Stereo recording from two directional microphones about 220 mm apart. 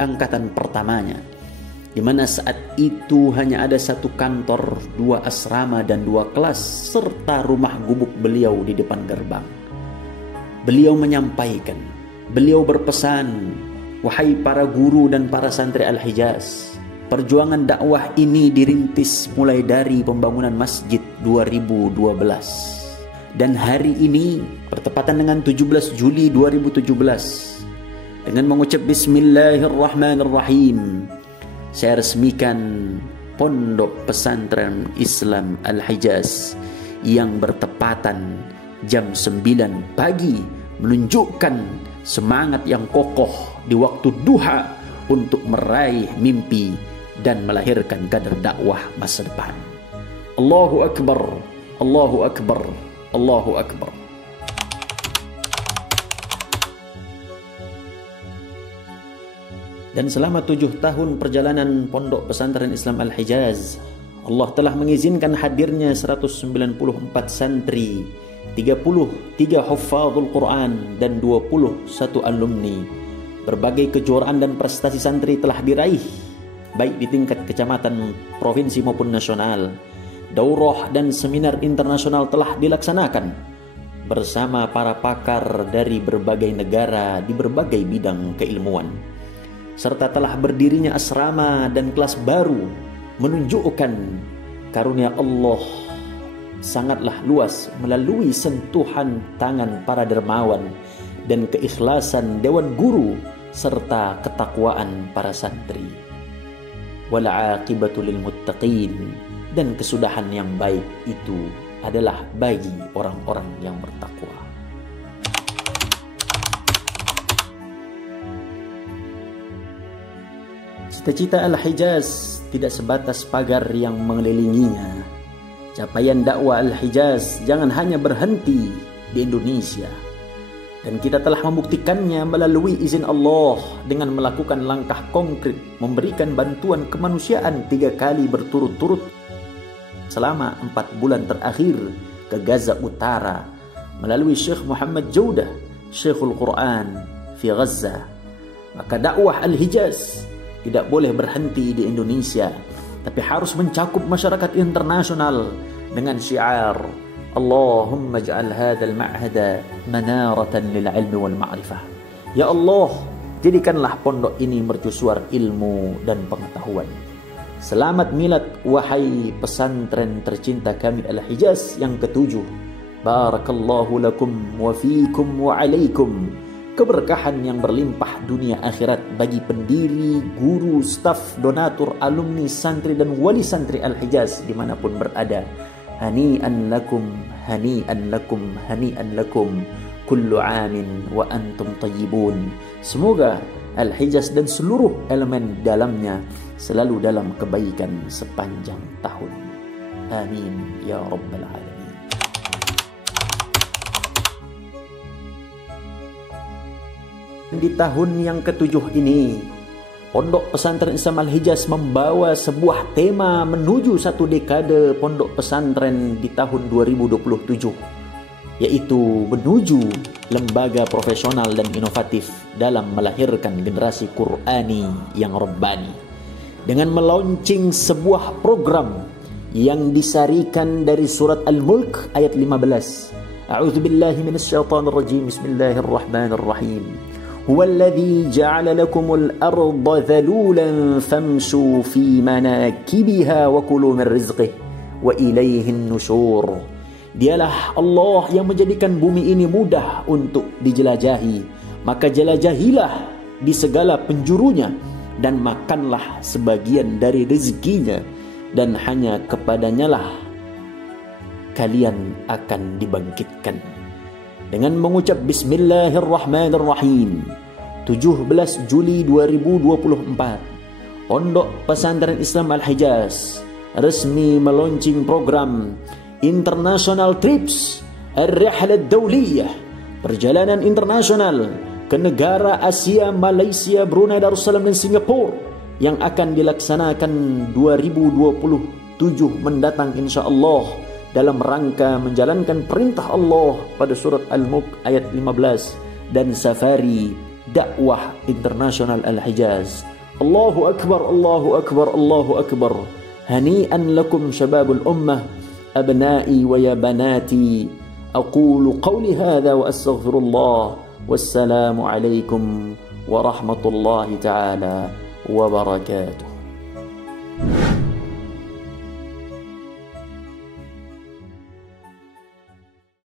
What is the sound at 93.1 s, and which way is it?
Speech, 30° left (ahead or behind).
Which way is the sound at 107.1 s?
25° left (ahead or behind).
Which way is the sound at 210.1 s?
25° left (ahead or behind).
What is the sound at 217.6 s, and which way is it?
Speech, centre (ahead or behind).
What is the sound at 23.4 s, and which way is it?
Speech, 45° left (ahead or behind).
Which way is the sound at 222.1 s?
30° left (ahead or behind).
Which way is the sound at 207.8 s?
10° left (ahead or behind).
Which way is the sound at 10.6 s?
35° left (ahead or behind).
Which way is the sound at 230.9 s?
15° left (ahead or behind).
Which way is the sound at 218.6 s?
25° left (ahead or behind).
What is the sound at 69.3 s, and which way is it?
Speech, 35° left (ahead or behind).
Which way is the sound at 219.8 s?
Centre (ahead or behind).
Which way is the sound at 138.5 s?
15° left (ahead or behind).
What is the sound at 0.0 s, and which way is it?
Speech, 40° left (ahead or behind).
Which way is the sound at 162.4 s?
25° left (ahead or behind).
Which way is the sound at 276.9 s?
25° left (ahead or behind).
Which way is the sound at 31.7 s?
45° left (ahead or behind).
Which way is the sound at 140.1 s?
20° left (ahead or behind).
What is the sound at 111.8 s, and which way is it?
Speech, 30° left (ahead or behind).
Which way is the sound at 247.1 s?
30° left (ahead or behind).